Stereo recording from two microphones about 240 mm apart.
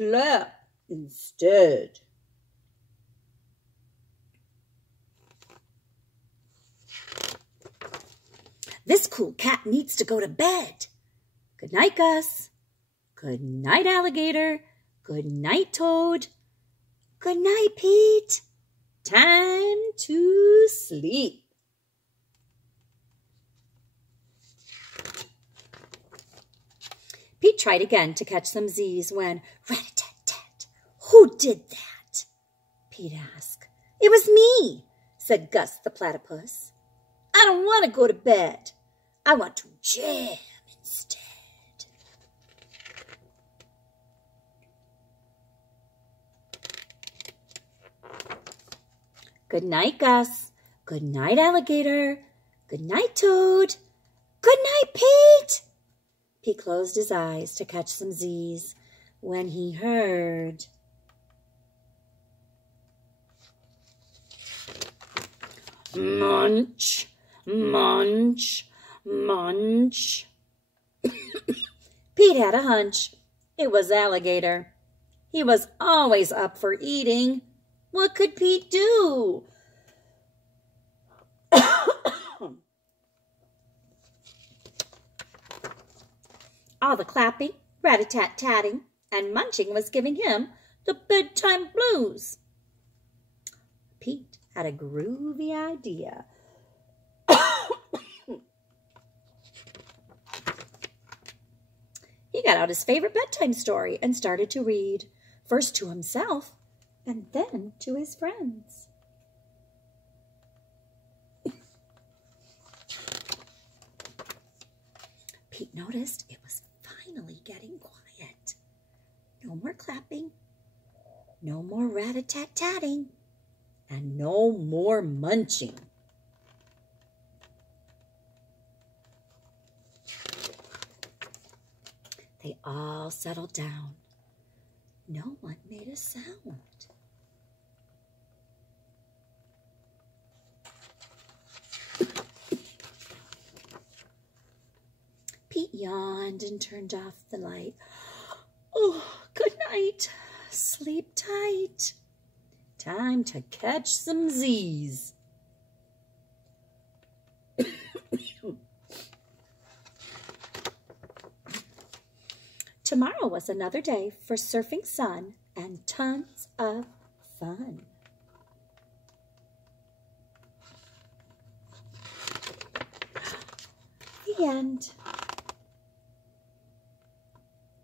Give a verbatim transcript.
fleur instead. This cool cat needs to go to bed. Good night, Gus. Good night, Alligator. Good night, Toad. Good night, Pete. Time to sleep. Pete tried again to catch some Z's when, rat-a-tat-tat, who did that? Pete asked. It was me, said Gus the platypus. I don't want to go to bed. I want to jam instead. Good night, Gus. Good night, Alligator. Good night, Toad. Good night, Pete. Pete closed his eyes to catch some Z's when he heard. Munch, munch, munch. Pete had a hunch. It was Alligator. He was always up for eating. What could Pete do? All the clapping, rat-a-tat-tatting, and munching was giving him the bedtime blues. Pete had a groovy idea. He got out his favorite bedtime story and started to read, first to himself and then to his friends. Pete noticed it was finally getting quiet. No more clapping, no more rat-a-tat-tatting, and no more munching. They all settled down. No one made a sound. Pete yawned and turned off the light. Oh, good night. Sleep tight. Time to catch some Z's. Tomorrow was another day for surfing sun and tons of fun. The end.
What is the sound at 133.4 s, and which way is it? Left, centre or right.
Speech, centre.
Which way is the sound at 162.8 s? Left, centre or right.
Centre.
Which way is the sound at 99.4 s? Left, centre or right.
Centre.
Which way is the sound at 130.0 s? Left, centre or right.
Centre.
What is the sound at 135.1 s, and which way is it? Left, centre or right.
Speech, centre.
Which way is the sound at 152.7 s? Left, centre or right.
Centre.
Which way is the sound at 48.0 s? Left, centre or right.
Centre.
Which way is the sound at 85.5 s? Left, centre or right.
Centre.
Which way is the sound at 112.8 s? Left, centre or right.
Centre.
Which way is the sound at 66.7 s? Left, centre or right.
Centre.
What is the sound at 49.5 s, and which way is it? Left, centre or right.
A woman's voice, centre.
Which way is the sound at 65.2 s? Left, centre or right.
Centre.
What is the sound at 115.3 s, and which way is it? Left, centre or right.
Whispering, centre.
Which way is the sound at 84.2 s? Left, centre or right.
Centre.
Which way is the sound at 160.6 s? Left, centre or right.
Centre.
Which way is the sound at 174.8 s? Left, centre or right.
Centre.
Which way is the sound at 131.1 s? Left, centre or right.
Centre.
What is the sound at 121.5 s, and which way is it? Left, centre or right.
Speech, centre.